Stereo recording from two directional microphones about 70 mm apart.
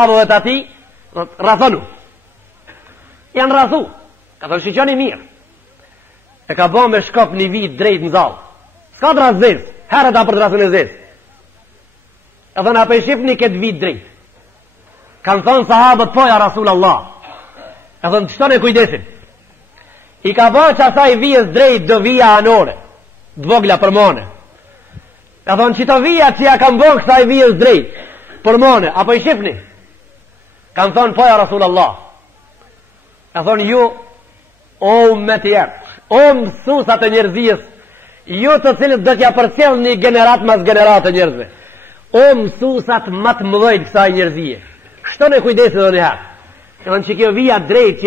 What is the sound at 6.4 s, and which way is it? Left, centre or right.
A man's voice, right.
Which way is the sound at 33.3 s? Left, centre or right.
Right.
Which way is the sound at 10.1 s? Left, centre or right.
Right.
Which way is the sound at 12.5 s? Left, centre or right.
Right.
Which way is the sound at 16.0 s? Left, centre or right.
Right.